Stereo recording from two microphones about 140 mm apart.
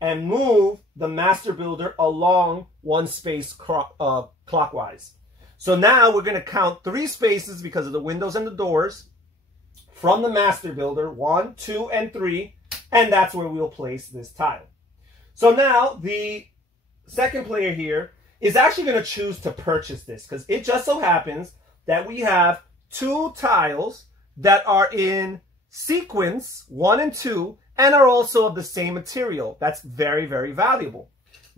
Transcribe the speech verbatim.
and move the master builder along one space uh, clockwise. So now we're going to count three spaces because of the windows and the doors from the master builder, one, two, and three, and that's where we'll place this tile. So now the second player here is actually going to choose to purchase this because it just so happens that we have two tiles that are in sequence, one and two, and are also of the same material. That's very, very valuable.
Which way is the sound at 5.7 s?
30° right (ahead or behind).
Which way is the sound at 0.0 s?
35° right (ahead or behind).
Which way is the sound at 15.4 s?
25° right (ahead or behind).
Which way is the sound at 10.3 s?
20° right (ahead or behind).